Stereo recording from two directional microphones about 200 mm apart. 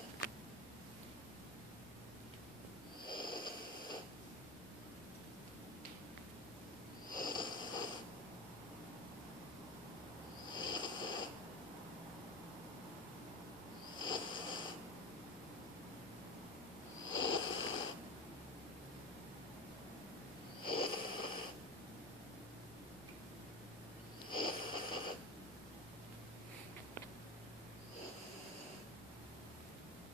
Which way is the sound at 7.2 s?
20° left (ahead or behind).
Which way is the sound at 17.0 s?
70° left (ahead or behind).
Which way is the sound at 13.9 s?
20° left (ahead or behind).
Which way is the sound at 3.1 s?
20° left (ahead or behind).